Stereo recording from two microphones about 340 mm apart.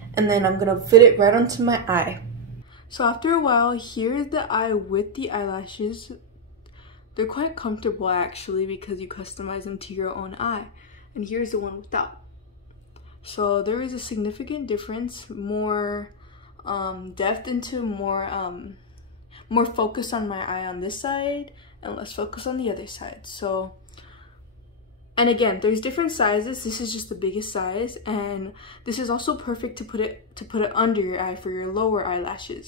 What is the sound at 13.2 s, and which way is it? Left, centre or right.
Speech, centre.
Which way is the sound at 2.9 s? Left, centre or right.
Centre.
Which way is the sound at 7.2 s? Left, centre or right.
Centre.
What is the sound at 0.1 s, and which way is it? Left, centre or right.
A woman's voice, centre.